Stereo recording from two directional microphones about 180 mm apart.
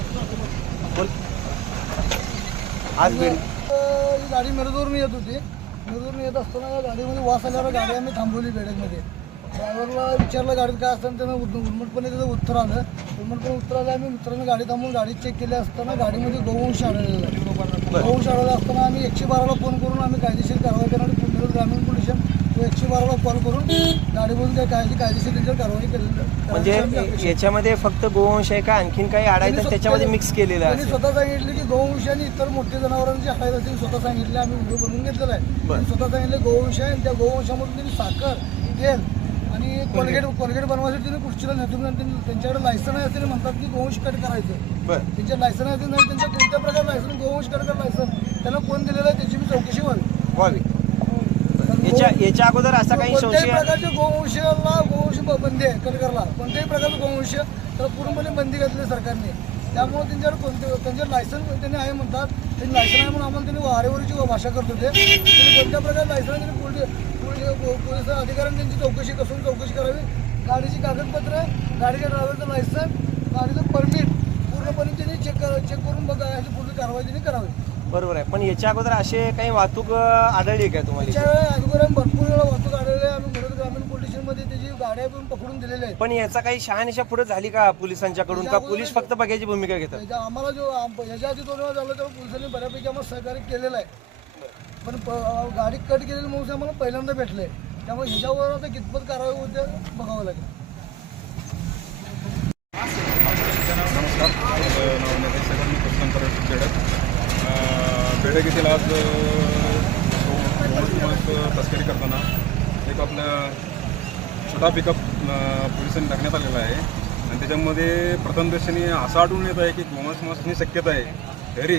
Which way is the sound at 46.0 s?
60° left (ahead or behind).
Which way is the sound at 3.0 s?
60° right (ahead or behind).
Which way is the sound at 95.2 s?
5° right (ahead or behind).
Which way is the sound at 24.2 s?
5° right (ahead or behind).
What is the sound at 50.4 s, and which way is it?
Speech, 70° right (ahead or behind).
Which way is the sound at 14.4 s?
5° right (ahead or behind).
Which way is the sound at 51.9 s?
65° right (ahead or behind).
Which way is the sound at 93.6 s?
5° right (ahead or behind).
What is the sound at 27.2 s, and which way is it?
Speech, 65° right (ahead or behind).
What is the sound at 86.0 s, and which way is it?
Speech, 70° right (ahead or behind).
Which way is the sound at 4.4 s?
5° right (ahead or behind).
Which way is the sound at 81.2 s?
5° right (ahead or behind).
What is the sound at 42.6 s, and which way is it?
Speech, 10° right (ahead or behind).